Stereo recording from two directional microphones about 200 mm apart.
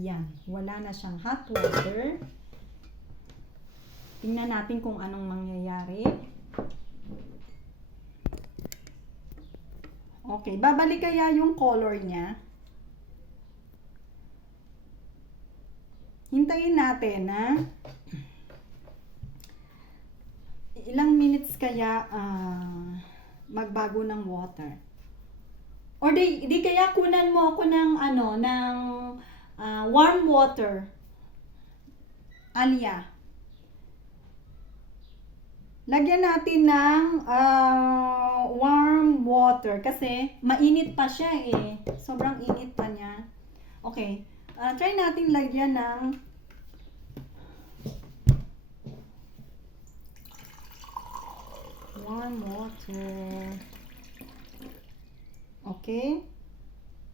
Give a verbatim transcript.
Yan, wala na siyang hot water. Tingnan natin kung anong mangyayari. Okay, babalik kaya yung color niya. Hintayin natin, ha? Ilang minutes kaya uh, magbago ng water. Or di, di kaya kunan mo ako ng ano, ng uh, warm water. Alia. Lagyan natin ng uh, warm water kasi mainit pa siya eh. Sobrang init pa niya. Okay. Uh, try natin lagyan ng warm water. Okay.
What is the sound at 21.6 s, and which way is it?
A woman's voice, 40° left (ahead or behind).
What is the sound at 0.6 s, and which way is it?
A woman's voice, 30° left (ahead or behind).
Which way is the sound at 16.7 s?
40° left (ahead or behind).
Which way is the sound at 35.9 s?
40° left (ahead or behind).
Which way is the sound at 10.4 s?
40° left (ahead or behind).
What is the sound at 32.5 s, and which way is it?
A woman's voice, 40° left (ahead or behind).